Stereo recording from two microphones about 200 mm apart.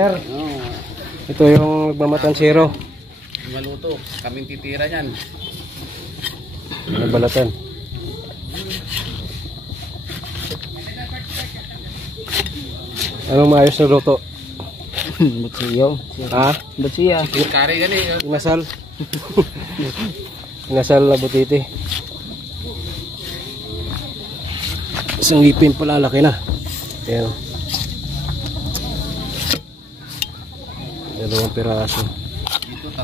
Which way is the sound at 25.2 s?
20° right (ahead or behind).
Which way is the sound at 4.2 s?
60° right (ahead or behind).